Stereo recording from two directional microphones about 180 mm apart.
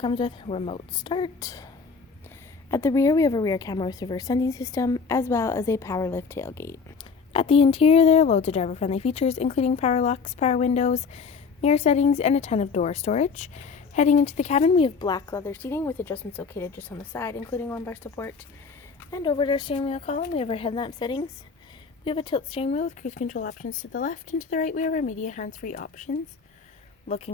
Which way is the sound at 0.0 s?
30° left (ahead or behind).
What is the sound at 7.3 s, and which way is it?
Speech, 30° left (ahead or behind).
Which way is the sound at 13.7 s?
40° left (ahead or behind).